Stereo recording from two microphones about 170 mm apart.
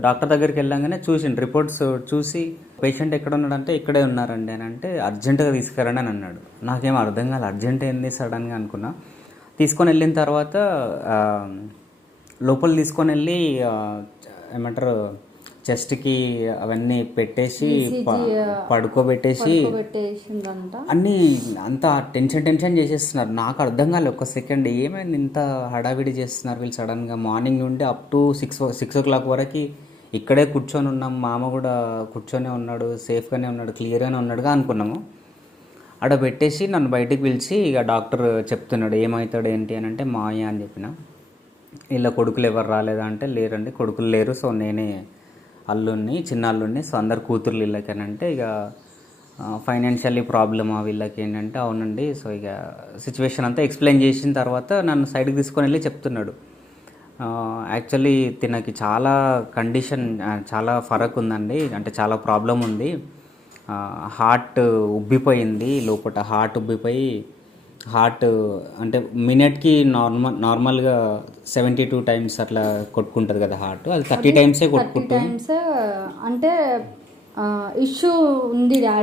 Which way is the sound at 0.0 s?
10° left (ahead or behind).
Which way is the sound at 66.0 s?
25° left (ahead or behind).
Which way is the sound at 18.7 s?
25° left (ahead or behind).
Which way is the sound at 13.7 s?
25° left (ahead or behind).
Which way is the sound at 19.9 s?
25° right (ahead or behind).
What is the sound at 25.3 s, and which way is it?
A man's voice, 25° left (ahead or behind).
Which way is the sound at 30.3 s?
15° left (ahead or behind).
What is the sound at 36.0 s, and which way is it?
Speech, centre (ahead or behind).